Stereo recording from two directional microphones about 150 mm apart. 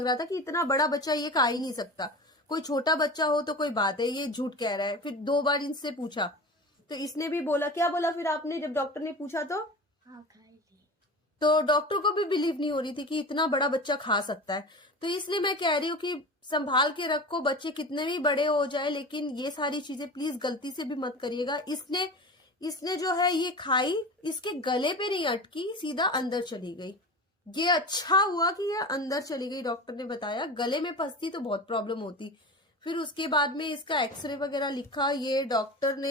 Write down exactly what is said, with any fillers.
लग रहा था कि इतना बड़ा बच्चा ये खा ही नहीं सकता, कोई छोटा बच्चा हो तो कोई बात है, ये झूठ कह रहा है। फिर दो बार इनसे पूछा तो इसने भी बोला, क्या बोला फिर आपने जब डॉक्टर ने पूछा तो हाँ खाई थी। तो डॉक्टर को भी बिलीव नहीं हो रही थी कि इतना बड़ा बच्चा खा सकता है। तो इसलिए मैं कह रही हूँ कि संभाल के रखो, बच्चे कितने भी बड़े हो जाए, लेकिन ये सारी चीजें प्लीज गलती से भी मत करिएगा। इसने इसने जो है ये खाई, इसके गले पे नहीं अटकी, सीधा अंदर चली गई। ये अच्छा हुआ कि ये अंदर चली गई, डॉक्टर ने बताया। गले में फंसती तो बहुत प्रॉब्लम होती। फिर उसके बाद में इसका एक्सरे वगैरह लिखा, ये डॉक्टर ने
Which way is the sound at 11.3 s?
30° left (ahead or behind).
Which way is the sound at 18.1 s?
30° left (ahead or behind).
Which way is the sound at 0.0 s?
25° left (ahead or behind).